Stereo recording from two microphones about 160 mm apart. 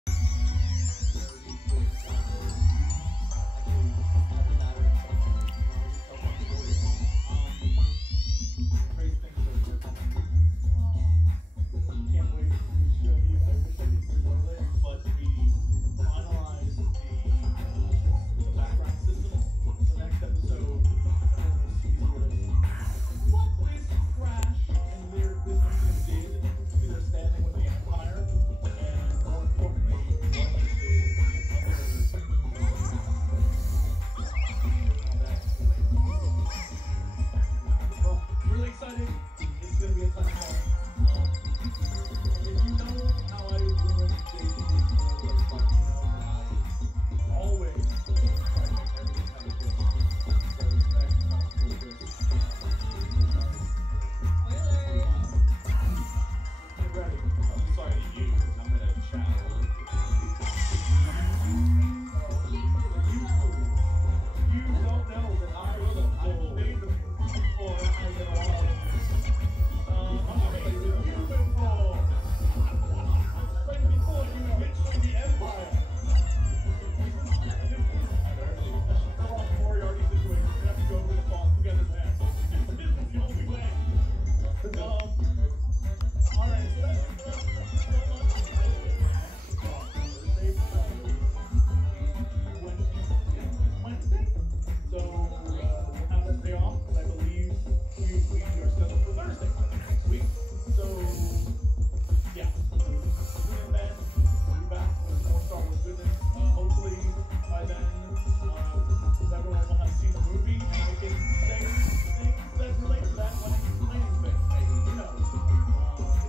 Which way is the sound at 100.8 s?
35° left (ahead or behind).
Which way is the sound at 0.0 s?
35° left (ahead or behind).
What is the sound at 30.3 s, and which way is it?
Music, 35° left (ahead or behind).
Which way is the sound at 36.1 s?
35° left (ahead or behind).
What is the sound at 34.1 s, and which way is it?
Music, 35° left (ahead or behind).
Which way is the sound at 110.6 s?
35° left (ahead or behind).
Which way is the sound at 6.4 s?
35° left (ahead or behind).